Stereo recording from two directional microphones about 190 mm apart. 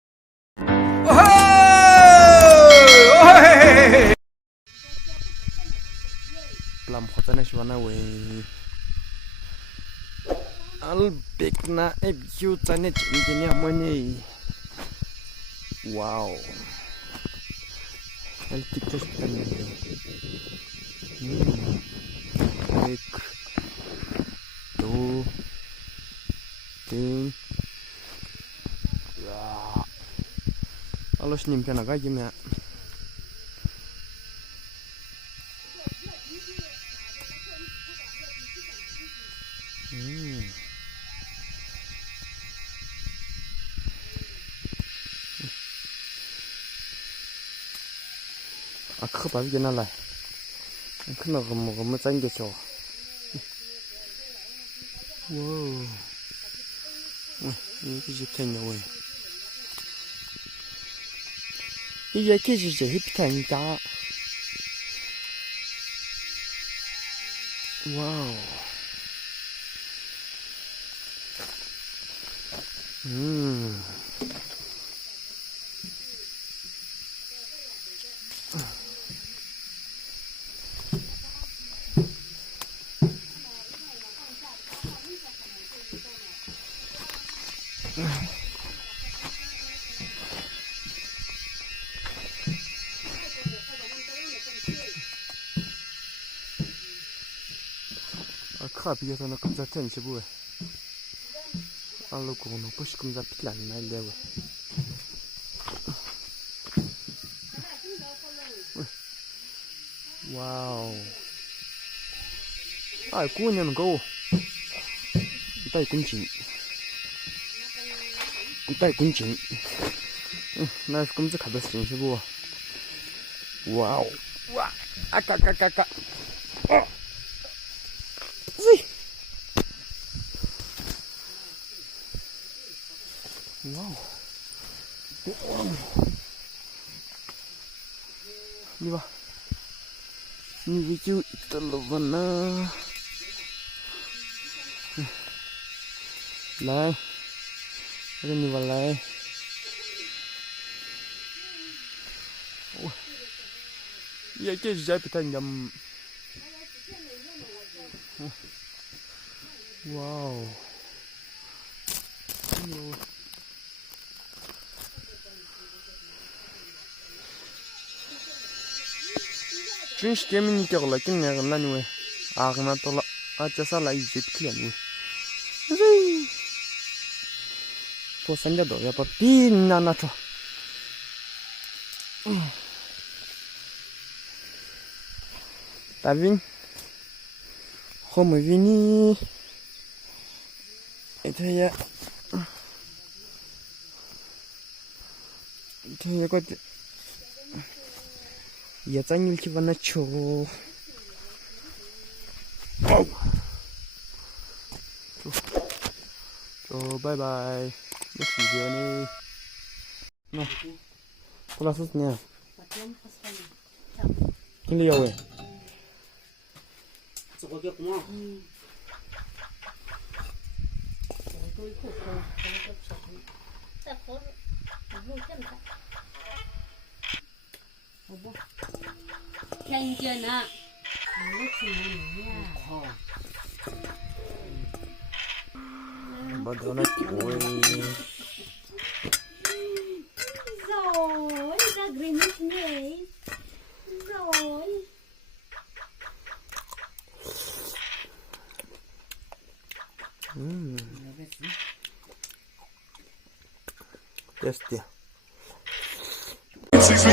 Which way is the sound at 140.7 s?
30° right (ahead or behind).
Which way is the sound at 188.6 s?
25° right (ahead or behind).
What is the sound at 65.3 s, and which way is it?
Electric shaver, 50° left (ahead or behind).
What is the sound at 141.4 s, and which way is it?
Speech, 5° right (ahead or behind).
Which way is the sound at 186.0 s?
15° left (ahead or behind).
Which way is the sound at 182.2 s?
30° right (ahead or behind).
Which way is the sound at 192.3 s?
20° right (ahead or behind).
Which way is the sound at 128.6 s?
30° right (ahead or behind).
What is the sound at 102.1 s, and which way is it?
Speech, 15° right (ahead or behind).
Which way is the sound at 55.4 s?
25° right (ahead or behind).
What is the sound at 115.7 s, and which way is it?
Speech, 35° right (ahead or behind).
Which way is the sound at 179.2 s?
15° right (ahead or behind).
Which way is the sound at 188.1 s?
50° right (ahead or behind).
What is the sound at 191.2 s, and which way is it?
Speech, 40° right (ahead or behind).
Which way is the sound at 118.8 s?
40° right (ahead or behind).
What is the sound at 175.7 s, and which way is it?
Owl, 20° right (ahead or behind).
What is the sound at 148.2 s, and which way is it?
Speech, 10° right (ahead or behind).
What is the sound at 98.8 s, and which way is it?
Speech, 15° right (ahead or behind).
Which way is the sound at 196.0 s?
35° right (ahead or behind).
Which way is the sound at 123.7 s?
30° right (ahead or behind).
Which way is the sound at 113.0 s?
10° right (ahead or behind).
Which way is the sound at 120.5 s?
10° right (ahead or behind).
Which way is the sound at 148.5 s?
30° right (ahead or behind).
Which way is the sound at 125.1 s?
25° right (ahead or behind).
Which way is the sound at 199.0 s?
40° right (ahead or behind).